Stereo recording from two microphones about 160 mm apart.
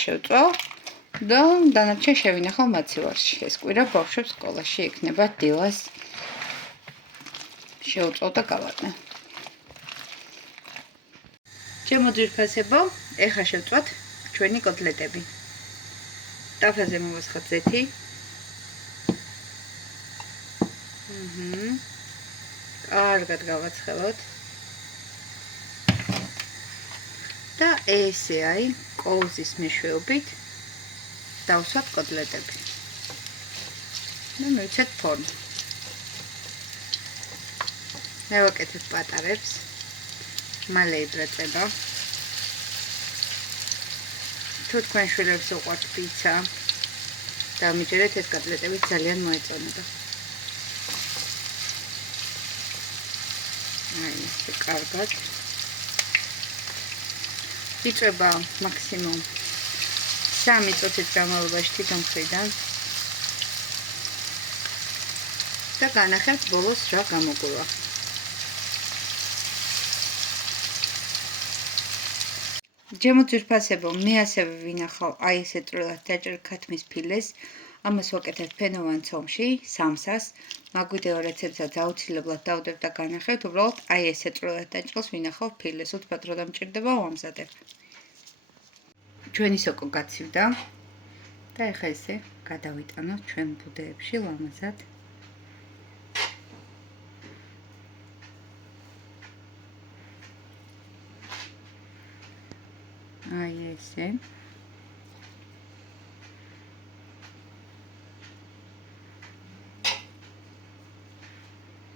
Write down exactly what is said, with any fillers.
შევწვა და დანარჩენ შევინახავ მაცივარში. ეს კვირა ბავშვებს სკოლაში იქნება დილას შევწვა და გავატნე. ჩემო ძვირფასებო, ეხლა შევწვათ ჩვენი კოტლეტები. ტაფაზე მოვასხათ ზეთი. აჰა. კარგად გავაცხელოთ. და ესე აი კოლზის მეშვეობით დავსვათ კოტლეტები. და მივცეთ ფორმა. მევაკეთებ პატარებს. მალე იბრაწება. თუ თქვენ შვილებს უყვართ პიცა, დამიჯერეთ ეს კოტლეტები ძალიან მოეწონება. აი, ესე კარგად. იწება მაქსიმუმ სამი წუთის განმავლობაში თითო მხრიდან. და განახებთ ბოლოს რა გამოგვივა. ჩემო ძვირფასებო, მე ასევე ვინახავ აი ესე წვრილად ჯაჭვ ქათმის ფილეს. ამას ვაკეთებ ფენოვან ცომში, სამსას. მაგ ვიდეო რეცეპტსაც აუცილებლად დავდებ და განახევთ, უბრალოდ აი ესე წვრილად დაჭყილს ვინახავ ფილეს. უთბად რო დამჭირდება ვამზადებ. ჩვენი სოკო გაცივდა და ეხლა ესე გადავიტანოთ ჩვენ ბუდეებში ლამაზად. აი ესე.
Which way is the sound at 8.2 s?
80° left.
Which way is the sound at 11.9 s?
65° left (ahead or behind).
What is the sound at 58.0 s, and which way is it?
Speech, 60° left (ahead or behind).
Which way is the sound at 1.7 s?
90° left.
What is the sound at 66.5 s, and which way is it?
Speech, 55° left (ahead or behind).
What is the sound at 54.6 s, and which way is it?
Speech, 60° left (ahead or behind).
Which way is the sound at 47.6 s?
65° left (ahead or behind).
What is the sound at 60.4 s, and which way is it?
Frying, 60° left (ahead or behind).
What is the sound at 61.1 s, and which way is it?
Speech, 60° left (ahead or behind).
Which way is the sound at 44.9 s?
60° left (ahead or behind).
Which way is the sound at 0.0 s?
80° left.